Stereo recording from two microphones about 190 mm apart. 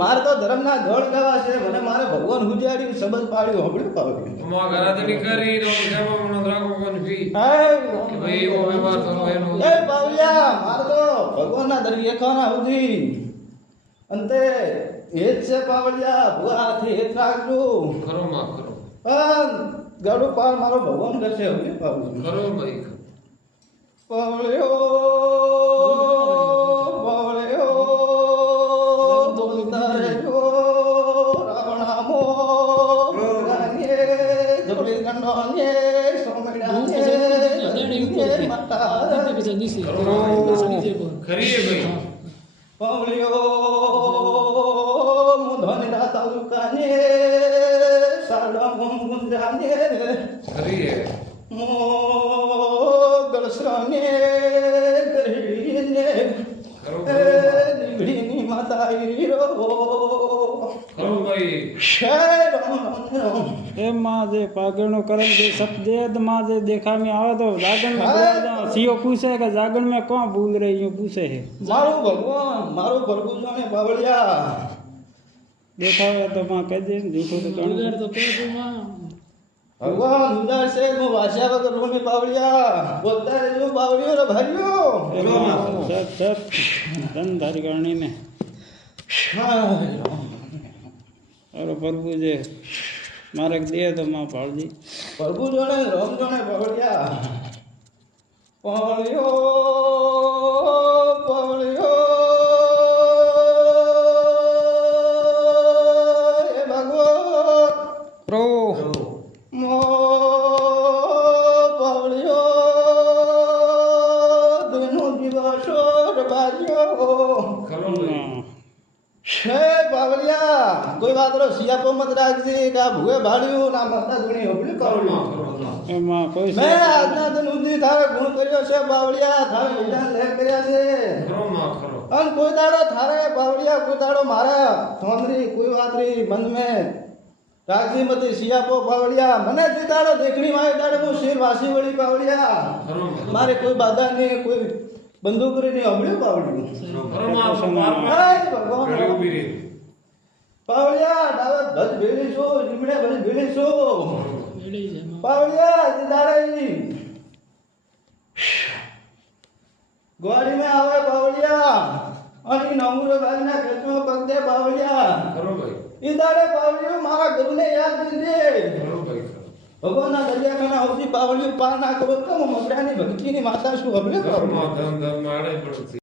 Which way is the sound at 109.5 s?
40° left (ahead or behind).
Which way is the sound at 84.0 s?
20° left (ahead or behind).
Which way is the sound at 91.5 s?
35° right (ahead or behind).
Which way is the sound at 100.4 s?
20° left (ahead or behind).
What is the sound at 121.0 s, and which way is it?
Speech, 20° left (ahead or behind).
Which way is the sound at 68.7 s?
30° right (ahead or behind).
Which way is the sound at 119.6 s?
25° left (ahead or behind).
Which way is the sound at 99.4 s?
30° left (ahead or behind).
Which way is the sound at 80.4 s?
35° left (ahead or behind).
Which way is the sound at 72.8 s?
35° left (ahead or behind).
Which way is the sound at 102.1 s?
25° left (ahead or behind).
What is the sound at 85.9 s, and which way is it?
A man's voice, 35° right (ahead or behind).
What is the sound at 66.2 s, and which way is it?
A man's voice, 30° right (ahead or behind).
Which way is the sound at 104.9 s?
30° left (ahead or behind).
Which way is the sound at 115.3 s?
30° left (ahead or behind).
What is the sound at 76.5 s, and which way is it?
A man's voice, 35° right (ahead or behind).